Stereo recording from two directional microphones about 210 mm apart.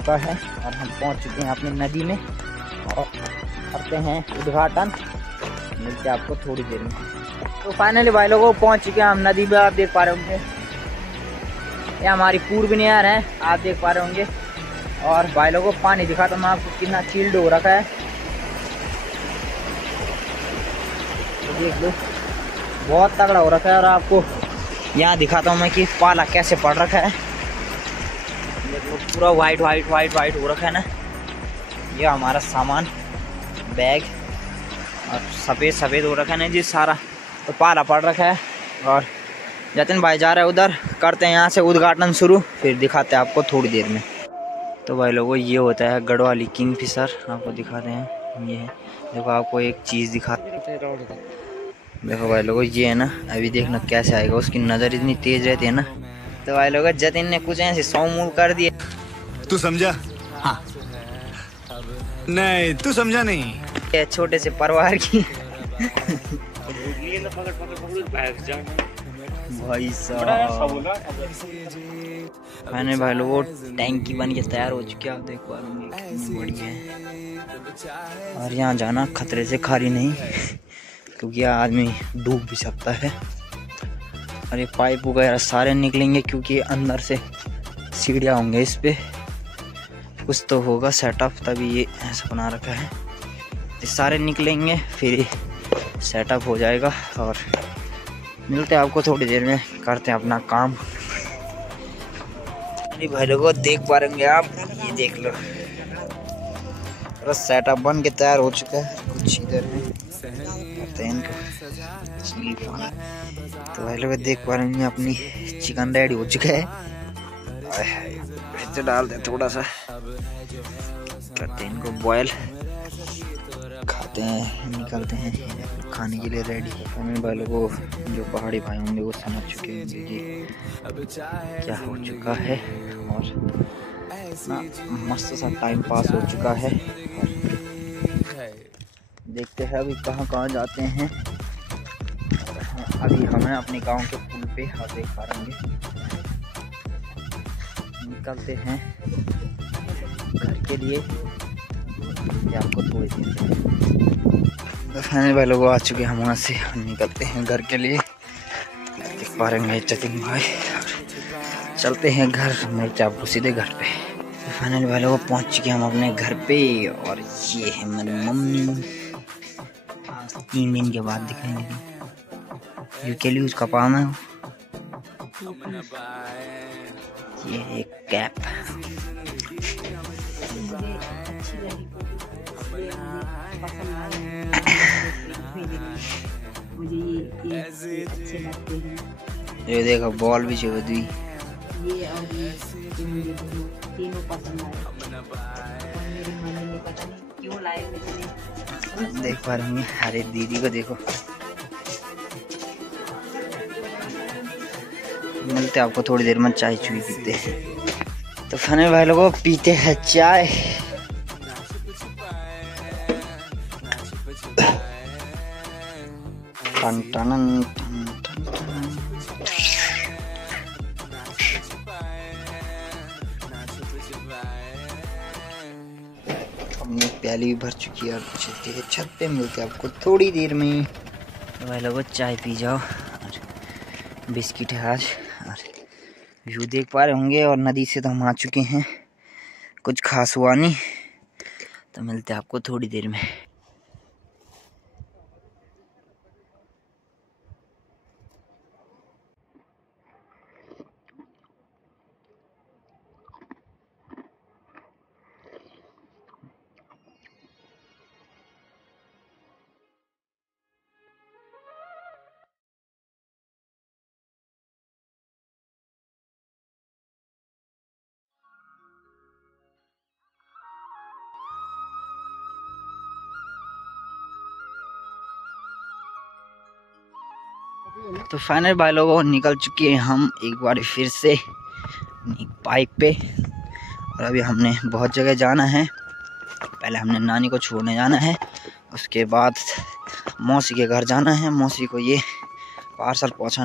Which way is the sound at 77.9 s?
Centre (ahead or behind).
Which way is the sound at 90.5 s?
15° left (ahead or behind).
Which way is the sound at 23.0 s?
20° right (ahead or behind).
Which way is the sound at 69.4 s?
Centre (ahead or behind).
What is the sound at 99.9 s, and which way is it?
Speech, 5° right (ahead or behind).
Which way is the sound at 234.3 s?
20° right (ahead or behind).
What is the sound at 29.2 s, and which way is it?
Speech, centre (ahead or behind).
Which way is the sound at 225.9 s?
Centre (ahead or behind).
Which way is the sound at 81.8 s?
Centre (ahead or behind).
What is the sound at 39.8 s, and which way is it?
Speech, centre (ahead or behind).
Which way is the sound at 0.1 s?
10° right (ahead or behind).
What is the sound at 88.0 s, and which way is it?
Speech, 15° right (ahead or behind).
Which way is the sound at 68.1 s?
25° right (ahead or behind).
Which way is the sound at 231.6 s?
Centre (ahead or behind).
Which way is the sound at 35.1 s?
Centre (ahead or behind).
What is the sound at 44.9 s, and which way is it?
Speech, centre (ahead or behind).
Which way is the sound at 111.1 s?
Centre (ahead or behind).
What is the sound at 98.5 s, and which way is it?
Speech, 20° right (ahead or behind).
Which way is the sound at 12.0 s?
10° right (ahead or behind).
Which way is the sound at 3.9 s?
10° right (ahead or behind).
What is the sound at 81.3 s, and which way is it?
Speech, 10° left (ahead or behind).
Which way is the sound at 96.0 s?
10° right (ahead or behind).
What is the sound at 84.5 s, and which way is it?
Speech, centre (ahead or behind).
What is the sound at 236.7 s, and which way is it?
Speech, 15° right (ahead or behind).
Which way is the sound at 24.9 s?
35° right (ahead or behind).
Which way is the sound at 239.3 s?
5° right (ahead or behind).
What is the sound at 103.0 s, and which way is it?
Speech, 5° right (ahead or behind).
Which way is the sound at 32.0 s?
5° right (ahead or behind).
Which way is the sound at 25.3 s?
15° right (ahead or behind).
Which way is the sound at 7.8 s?
15° right (ahead or behind).